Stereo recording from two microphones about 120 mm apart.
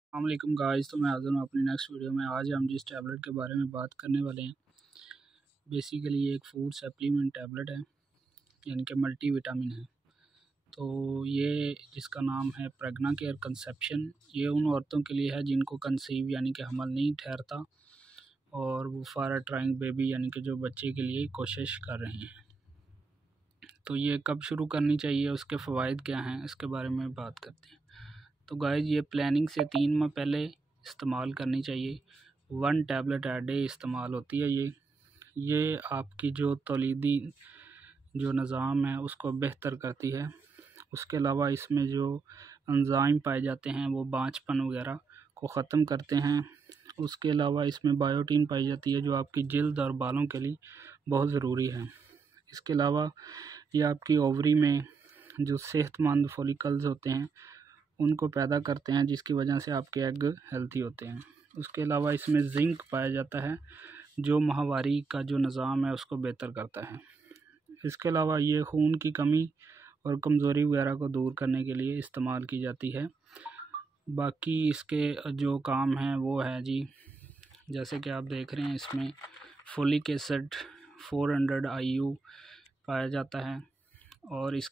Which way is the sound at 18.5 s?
5° right (ahead or behind).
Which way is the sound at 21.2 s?
10° right (ahead or behind).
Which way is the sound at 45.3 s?
25° right (ahead or behind).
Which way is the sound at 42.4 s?
20° right (ahead or behind).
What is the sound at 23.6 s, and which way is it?
Speech, 10° right (ahead or behind).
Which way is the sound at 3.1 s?
10° right (ahead or behind).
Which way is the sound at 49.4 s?
15° right (ahead or behind).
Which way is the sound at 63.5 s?
15° right (ahead or behind).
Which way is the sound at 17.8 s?
10° left (ahead or behind).